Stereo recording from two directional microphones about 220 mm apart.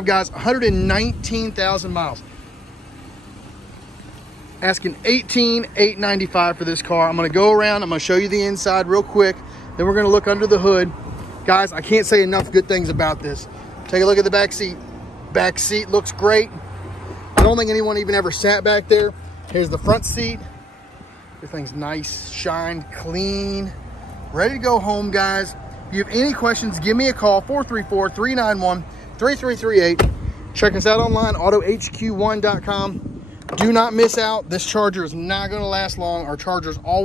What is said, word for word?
Guys, one hundred nineteen thousand miles. Asking eighteen thousand eight hundred ninety-five dollars for this car. I'm gonna go around, I'm gonna show you the inside real quick. Then we're gonna look under the hood. Guys, I can't say enough good things about this. Take a look at the back seat. Back seat looks great. I don't think anyone even ever sat back there. Here's the front seat. Everything's nice, shine, clean, ready to go home, guys. If you have any questions, give me a call, four three four, three nine one, three three three eight. Check us out online, auto H Q one dot com. Do not miss out. This Charger is not going to last long. Our Charger's always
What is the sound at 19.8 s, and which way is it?
Speech, 10° left (ahead or behind).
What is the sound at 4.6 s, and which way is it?
Speech, 10° left (ahead or behind).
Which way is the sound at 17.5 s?
20° left (ahead or behind).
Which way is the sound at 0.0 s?
Centre (ahead or behind).